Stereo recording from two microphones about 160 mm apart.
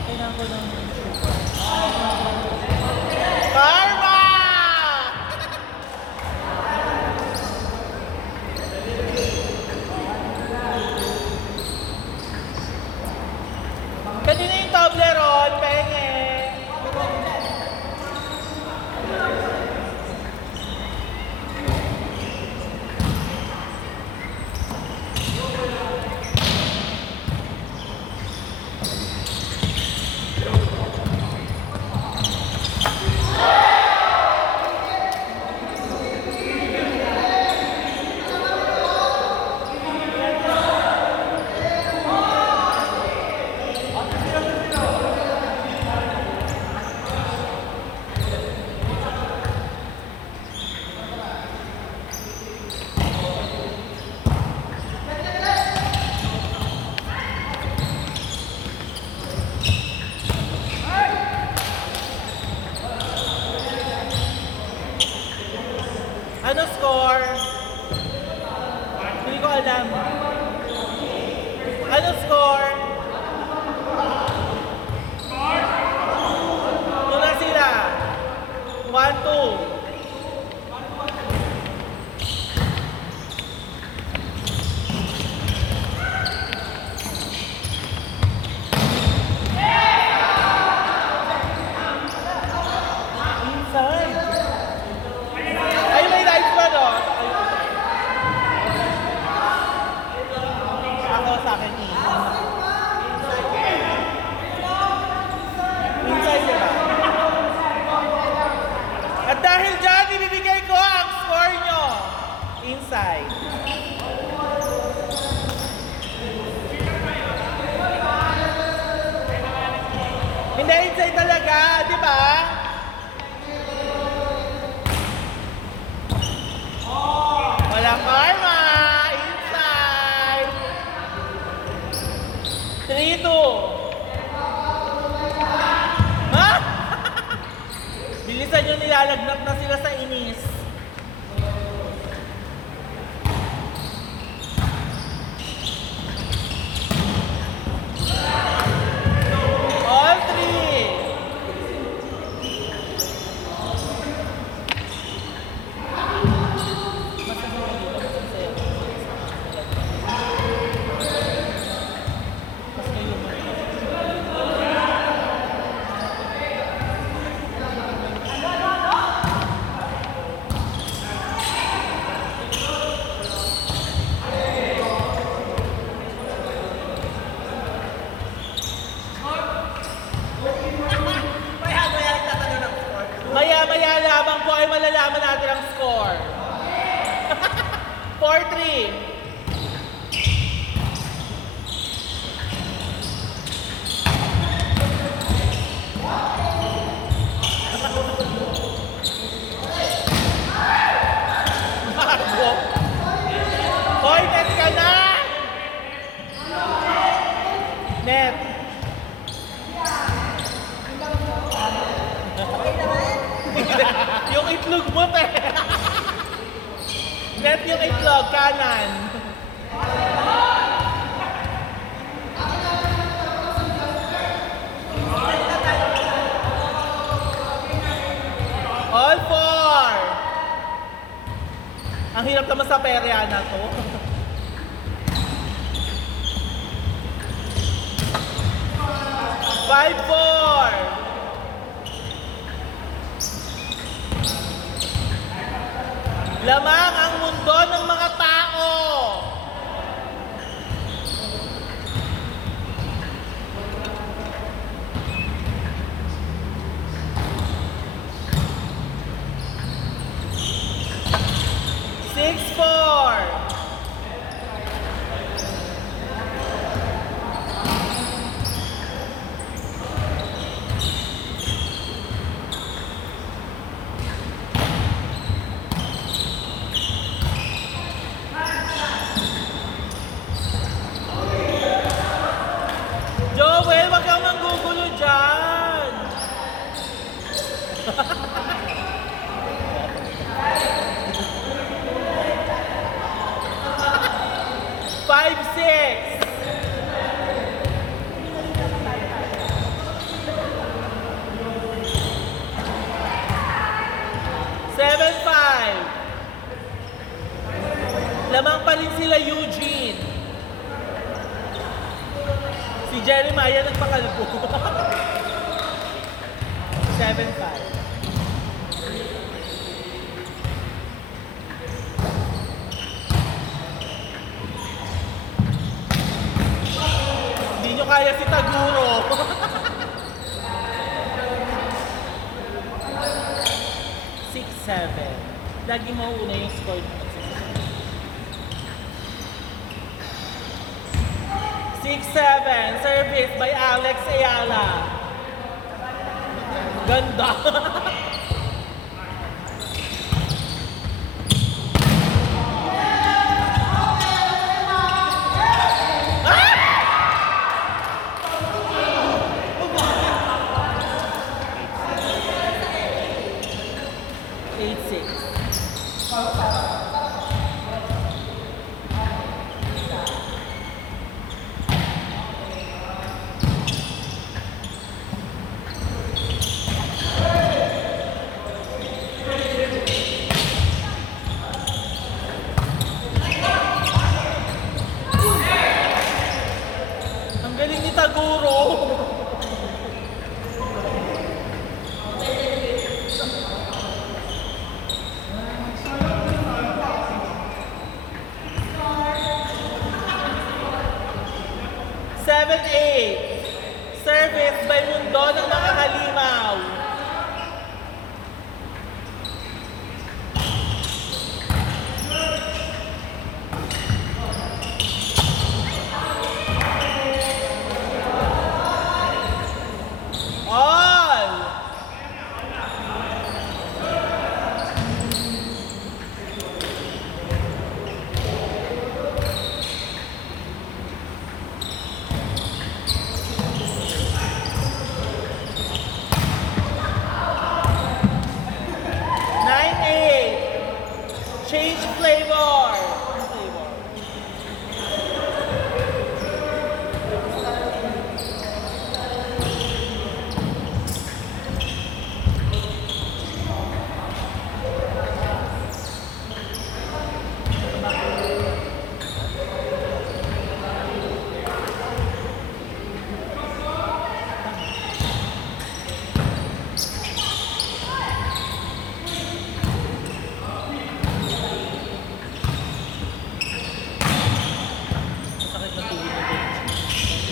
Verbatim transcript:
Kailangan ko lang yung Karma! Kanina yung Toblerone, penge! Ano score? Hindi ko alam. Ano score? Ito na sila. one two. At dahil dyan, ibibigay ko ang score nyo. Inside. Hindi, inside talaga, di ba? Wala karma. Inside. three two. Bilisan nyo, nilalagnat na sila sa inis. All three. Maya-maya labang po ay malalaman natin ang score. four three. Margo. Hoy, net ka na! Net. Yung itlog mo, te. Net yung itlog, kanan. All four. Ang hirap naman sa perya na to. five four. Lamang ang mundo ng mga tao. six four. Joel, wag kang manggugulo dyan. Five, six. Seven, five. Lamang pa rin sila Eugene. Si Jeremiah nagpakalbo. Seven, five. Hindi nyo kaya si Taguro. Six, seven. Lagi mauuna yung score. Six, seven. Service by Alex Ayala. Ganda. Eight, six. Ang galing ni Taguro. Seven, eight. Service by Mundo ng mga halimaw. All. Change flavor. Flavor.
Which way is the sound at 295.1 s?
20° left (ahead or behind).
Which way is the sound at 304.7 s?
25° left (ahead or behind).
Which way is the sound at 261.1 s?
Centre (ahead or behind).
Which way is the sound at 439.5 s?
25° left (ahead or behind).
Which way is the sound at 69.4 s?
25° left (ahead or behind).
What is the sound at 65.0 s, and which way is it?
Basketball bounce, 5° left (ahead or behind).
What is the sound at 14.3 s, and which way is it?
Basketball bounce, 25° left (ahead or behind).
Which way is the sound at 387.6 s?
20° left (ahead or behind).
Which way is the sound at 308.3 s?
20° left (ahead or behind).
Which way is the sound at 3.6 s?
20° left (ahead or behind).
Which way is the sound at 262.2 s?
25° left (ahead or behind).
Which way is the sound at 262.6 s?
25° left (ahead or behind).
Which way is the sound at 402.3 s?
25° left (ahead or behind).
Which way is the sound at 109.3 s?
20° left (ahead or behind).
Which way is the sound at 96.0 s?
25° left (ahead or behind).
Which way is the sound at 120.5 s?
25° left (ahead or behind).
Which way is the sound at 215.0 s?
25° left (ahead or behind).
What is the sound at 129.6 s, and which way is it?
Child singing, 20° left (ahead or behind).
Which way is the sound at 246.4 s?
20° left (ahead or behind).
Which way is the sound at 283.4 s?
25° left (ahead or behind).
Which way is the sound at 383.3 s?
Centre (ahead or behind).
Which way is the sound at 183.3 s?
20° left (ahead or behind).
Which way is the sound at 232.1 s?
25° left (ahead or behind).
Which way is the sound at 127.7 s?
25° left (ahead or behind).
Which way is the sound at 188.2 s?
25° left (ahead or behind).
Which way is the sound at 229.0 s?
20° left (ahead or behind).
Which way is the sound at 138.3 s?
20° left (ahead or behind).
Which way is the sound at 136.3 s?
25° left (ahead or behind).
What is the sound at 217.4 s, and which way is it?
Speech, 20° left (ahead or behind).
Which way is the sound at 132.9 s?
25° left (ahead or behind).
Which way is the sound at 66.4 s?
20° left (ahead or behind).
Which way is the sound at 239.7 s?
20° left (ahead or behind).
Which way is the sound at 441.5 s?
25° left (ahead or behind).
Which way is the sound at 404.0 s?
20° left (ahead or behind).